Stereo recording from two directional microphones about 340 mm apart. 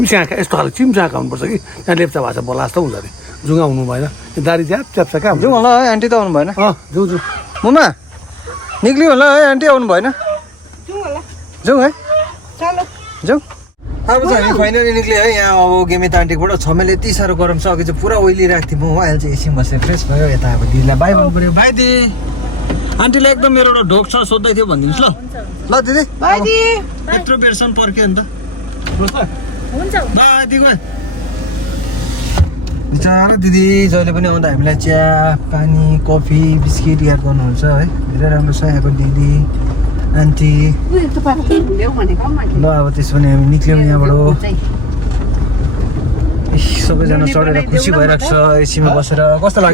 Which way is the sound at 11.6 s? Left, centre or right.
Centre.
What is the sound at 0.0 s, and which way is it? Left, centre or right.
Speech, centre.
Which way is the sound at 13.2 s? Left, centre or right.
Centre.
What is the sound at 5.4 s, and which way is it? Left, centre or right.
Speech, centre.